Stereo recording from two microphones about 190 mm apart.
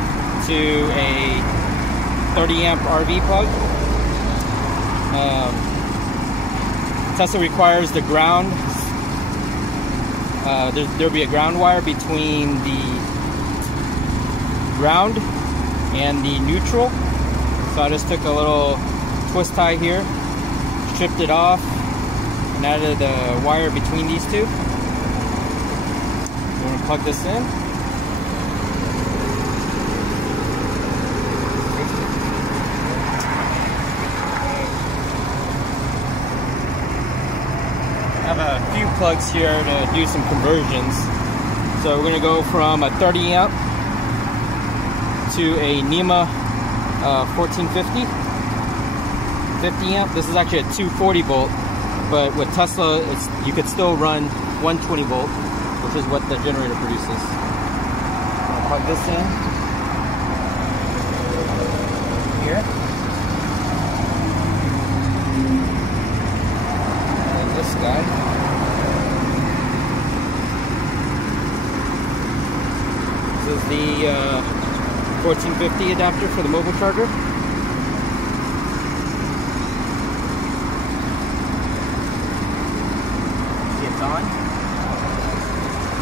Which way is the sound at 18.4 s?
25° left (ahead or behind).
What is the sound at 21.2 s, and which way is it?
Speech, 30° left (ahead or behind).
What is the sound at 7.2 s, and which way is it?
Speech, 30° left (ahead or behind).